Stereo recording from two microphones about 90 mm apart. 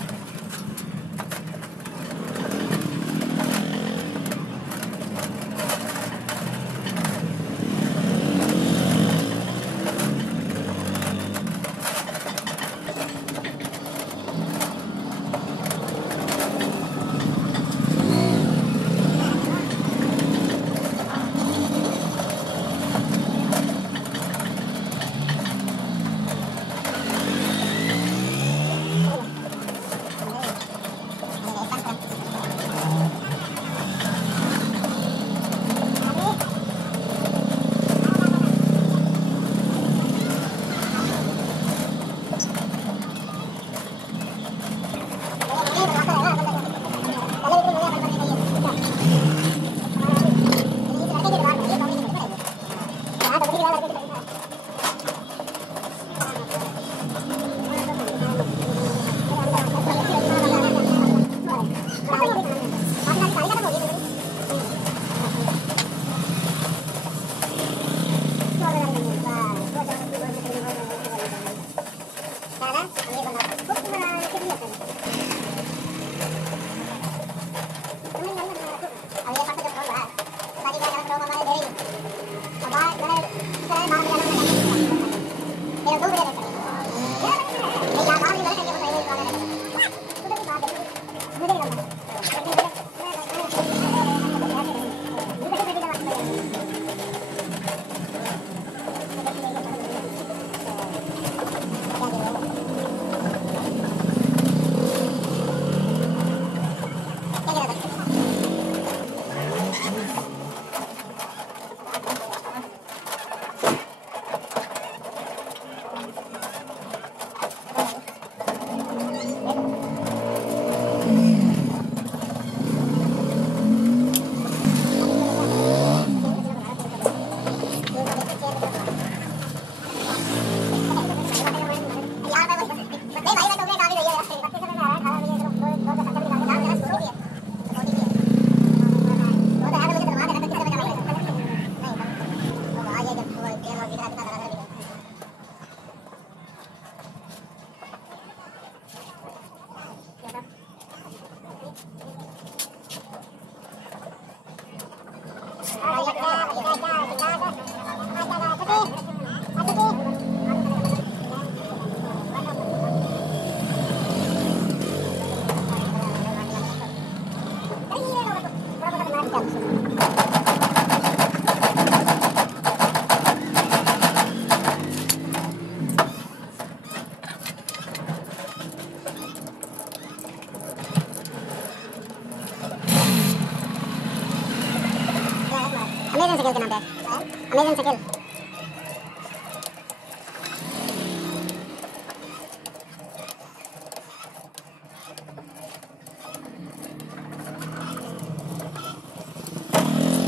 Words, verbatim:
Amazing Sakil के नाम पे Amazing Sakil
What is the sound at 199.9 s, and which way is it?
Vehicle, 65° right (ahead or behind).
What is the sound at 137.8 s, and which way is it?
Vehicle, 25° right (ahead or behind).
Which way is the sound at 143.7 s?
15° left (ahead or behind).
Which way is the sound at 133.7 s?
25° left (ahead or behind).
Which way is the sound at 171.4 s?
15° left (ahead or behind).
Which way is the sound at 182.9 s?
15° right (ahead or behind).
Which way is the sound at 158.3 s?
55° left (ahead or behind).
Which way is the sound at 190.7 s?
65° right (ahead or behind).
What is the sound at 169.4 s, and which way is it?
Vehicle, 35° left (ahead or behind).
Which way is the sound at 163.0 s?
60° left (ahead or behind).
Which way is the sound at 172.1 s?
15° left (ahead or behind).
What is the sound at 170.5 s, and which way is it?
Sewing machine, centre (ahead or behind).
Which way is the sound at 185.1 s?
15° left (ahead or behind).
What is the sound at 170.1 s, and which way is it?
Sewing machine, 10° left (ahead or behind).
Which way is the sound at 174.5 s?
15° left (ahead or behind).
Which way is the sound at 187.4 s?
5° left (ahead or behind).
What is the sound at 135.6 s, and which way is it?
Music, 50° right (ahead or behind).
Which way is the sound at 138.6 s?
30° left (ahead or behind).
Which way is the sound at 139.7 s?
20° left (ahead or behind).